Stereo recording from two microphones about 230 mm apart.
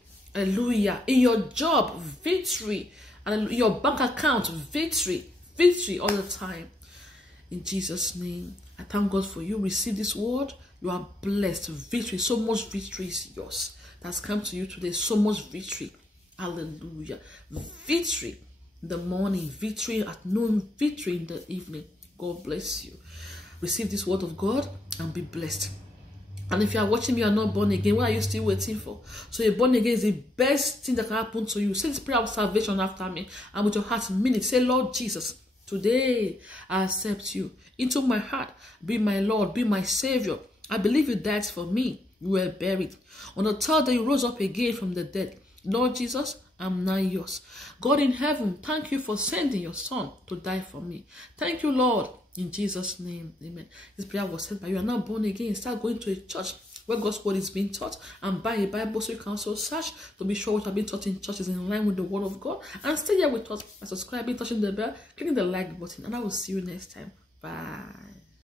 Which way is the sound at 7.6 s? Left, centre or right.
Centre.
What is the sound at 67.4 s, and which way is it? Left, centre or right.
Speech, centre.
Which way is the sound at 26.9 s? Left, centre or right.
Centre.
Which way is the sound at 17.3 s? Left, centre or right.
Right.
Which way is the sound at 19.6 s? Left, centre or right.
Centre.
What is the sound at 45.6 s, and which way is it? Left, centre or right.
Speech, centre.